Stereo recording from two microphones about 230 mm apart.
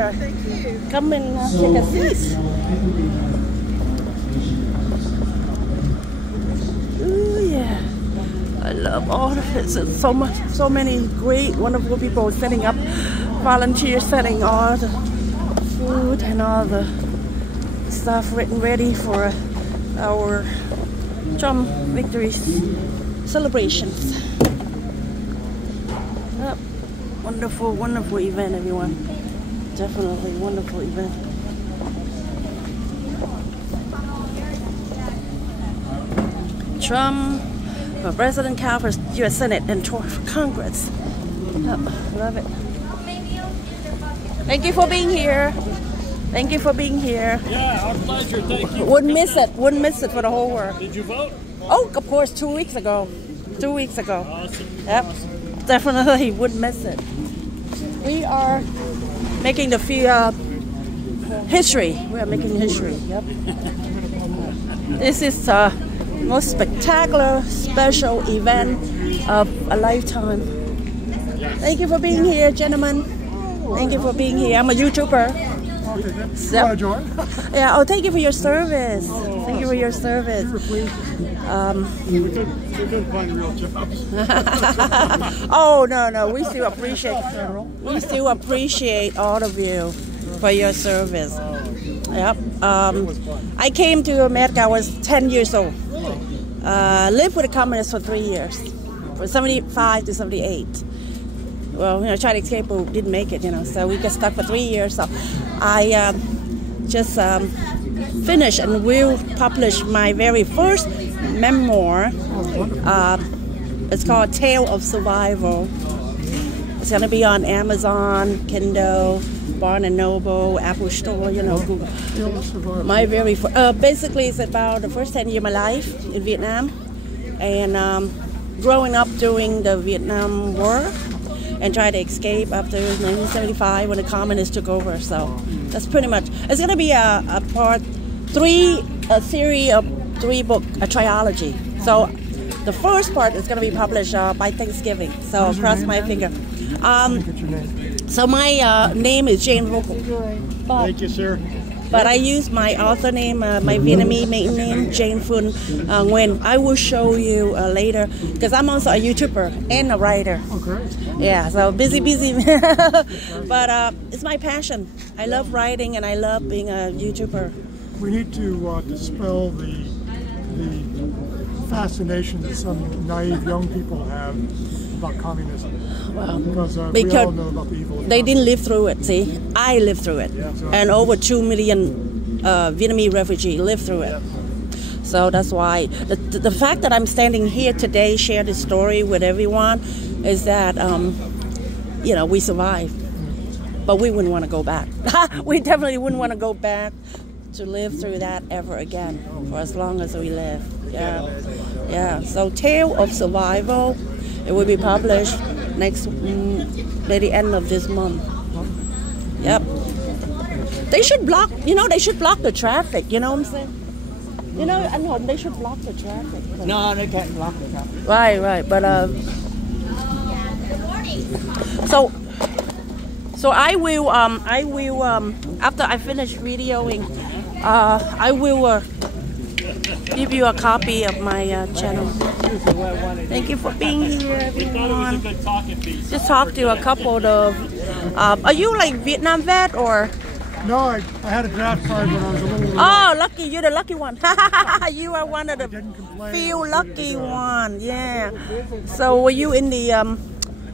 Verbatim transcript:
Thank you. Come and uh, take a seat. Ooh, yeah. I love all of this. It's so much, so many great, wonderful people setting up, volunteers setting all the food and all the stuff written ready for our Trump victory celebrations. Yep. Wonderful, wonderful event, everyone. Definitely wonderful event. Trump for President, Cal for U S Senate, and Troy for Congress. Yep. Love it. Thank you for being here. Thank you for being here. Yeah, our pleasure. Thank you. Wouldn't miss it. Wouldn't miss it for the whole world. Did you vote? Oh, of course, two weeks ago. Two weeks ago. Awesome. Yep. Awesome. Definitely wouldn't miss it. We are making the uh, history. We are making history. Yep. This is the uh, most spectacular, special event of a lifetime. Thank you for being here, gentlemen. Thank you for being here. I'm a YouTuber. So, yeah, oh, thank you for your service. Oh, thank you for your service. Um, we couldn't, we couldn't find real jobs. Oh, no, no, we still appreciate we still appreciate all of you for your service. Yep. Um, I came to America, I was ten years old. Uh, lived with the communists for three years, from seventy-five to seventy-eight. Well, you know, tried to escape, but didn't make it, you know, so we got stuck for three years. So I um, just um, finished and will publish my very first memoir. Uh, it's called Tale of Survival. It's going to be on Amazon, Kindle, Barnes and Noble, Apple Store, you know. Google. My very first, uh, basically it's about the first ten years of my life in Vietnam and um, growing up during the Vietnam War. And try to escape after nineteen seventy-five when the communists took over. So that's pretty much. It's going to be a, a part three, a series of three book, a trilogy. So the first part is going to be published uh, by Thanksgiving. So I'll cross my finger. Um, so my uh, name is Jane Vogel. But, Thank you, sir. But I use my author name, uh, my Vietnamese maiden name, Jane Phuong uh, Nguyen. I will show you uh, later because I'm also a YouTuber and a writer. Okay. Yeah, so busy, busy. But uh, it's my passion. I love writing and I love being a YouTuber. We need to uh, dispel the the fascination that some naive young people have about communism. Well, because, uh, because we all know about the evil of they didn't live through it, see? I lived through it. Yeah, so and over two million uh, Vietnamese refugees lived through it. Yeah. So that's why the, the fact that I'm standing here today, share this story with everyone, is that, um, you know, we survived. But we wouldn't want to go back. We definitely wouldn't want to go back to live through that ever again for as long as we live. Yeah. Yeah. So Tale of Survival, it will be published next mm, by the end of this month. Yep. They should block, you know, they should block the traffic, you know what I'm saying? You know, I know they should block the traffic. No, they can't block the traffic. Right, right, but uh so so I will um I will um after I finish videoing uh I will uh, give you a copy of my uh, channel. Thank you for being here, everyone. Just talk to a couple of. Uh, are you like Vietnam vet or? No, I, I had a draft card when I was a little. Oh, lucky! You're the lucky one. You are one of the few lucky one. Yeah. So were you in the um,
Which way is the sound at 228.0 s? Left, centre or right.
Centre.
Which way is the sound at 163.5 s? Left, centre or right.
Right.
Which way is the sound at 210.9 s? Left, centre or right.
Right.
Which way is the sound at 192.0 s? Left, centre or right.
Right.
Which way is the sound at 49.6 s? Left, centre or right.
Centre.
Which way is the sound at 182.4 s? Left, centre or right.
Right.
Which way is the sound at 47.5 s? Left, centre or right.
Left.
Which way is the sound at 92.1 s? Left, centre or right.
Right.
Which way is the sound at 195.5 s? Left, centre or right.
Centre.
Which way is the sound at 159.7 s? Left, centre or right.
Right.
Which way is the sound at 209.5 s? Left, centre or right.
Right.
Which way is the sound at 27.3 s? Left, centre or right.
Centre.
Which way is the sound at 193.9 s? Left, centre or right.
Right.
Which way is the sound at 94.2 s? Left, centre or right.
Centre.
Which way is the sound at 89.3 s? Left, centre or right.
Centre.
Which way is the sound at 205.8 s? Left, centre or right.
Right.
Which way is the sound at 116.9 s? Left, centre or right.
Right.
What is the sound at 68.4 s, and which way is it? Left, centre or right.
Speech, centre.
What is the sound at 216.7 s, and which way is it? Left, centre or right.
Speech, right.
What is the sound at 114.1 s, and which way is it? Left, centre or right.
Speech, right.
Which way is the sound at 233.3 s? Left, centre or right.
Centre.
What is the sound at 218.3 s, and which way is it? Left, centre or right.
Speech, centre.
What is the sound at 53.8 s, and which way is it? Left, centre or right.
Speech, centre.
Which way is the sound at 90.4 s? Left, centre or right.
Right.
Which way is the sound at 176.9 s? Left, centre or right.
Right.